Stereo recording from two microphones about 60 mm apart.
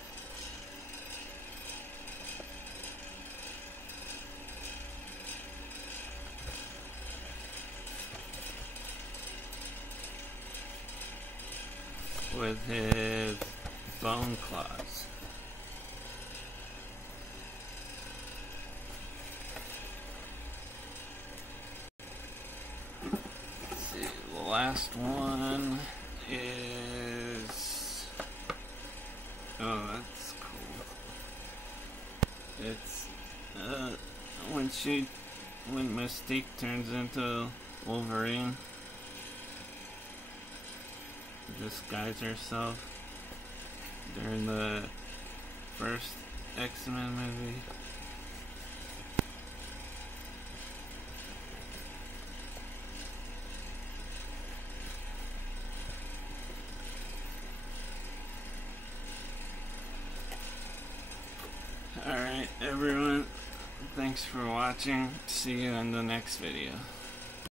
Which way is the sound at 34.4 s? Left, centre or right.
Left.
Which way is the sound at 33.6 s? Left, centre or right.
Centre.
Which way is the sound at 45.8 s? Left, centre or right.
Left.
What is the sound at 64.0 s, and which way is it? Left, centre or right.
Speech, centre.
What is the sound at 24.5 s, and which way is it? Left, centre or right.
Speech, centre.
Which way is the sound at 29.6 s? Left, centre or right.
Centre.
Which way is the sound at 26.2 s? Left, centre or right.
Centre.